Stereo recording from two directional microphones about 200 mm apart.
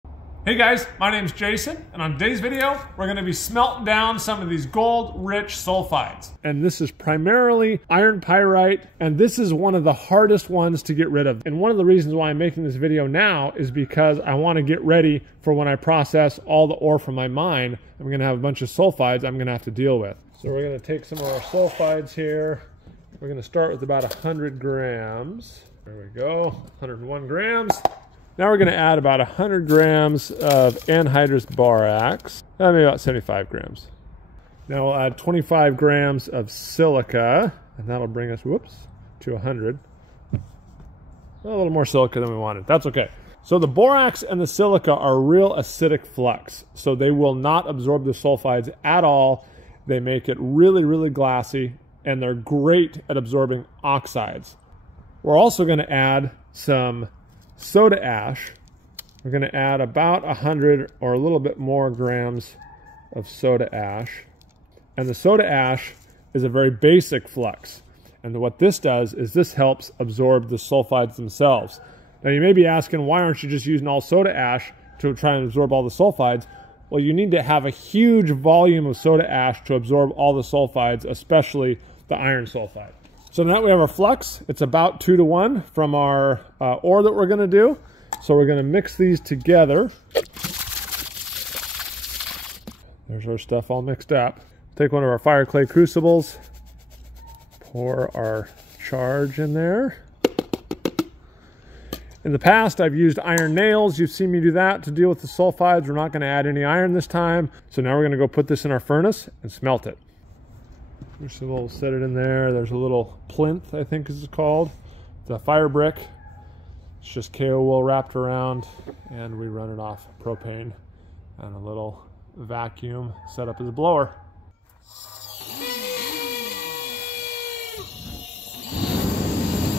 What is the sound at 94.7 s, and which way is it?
Speech, 5° right (ahead or behind).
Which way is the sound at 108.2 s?
5° right (ahead or behind).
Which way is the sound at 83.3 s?
35° right (ahead or behind).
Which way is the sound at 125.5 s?
50° left (ahead or behind).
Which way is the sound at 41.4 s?
45° right (ahead or behind).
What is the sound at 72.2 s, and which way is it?
A man's voice, 45° right (ahead or behind).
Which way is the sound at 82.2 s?
55° right (ahead or behind).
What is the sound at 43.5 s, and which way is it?
Speech, 25° right (ahead or behind).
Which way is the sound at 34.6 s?
45° right (ahead or behind).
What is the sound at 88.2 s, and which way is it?
Speech, 40° right (ahead or behind).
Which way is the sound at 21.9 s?
55° right (ahead or behind).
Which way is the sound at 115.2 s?
25° right (ahead or behind).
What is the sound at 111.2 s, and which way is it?
Speech, 45° right (ahead or behind).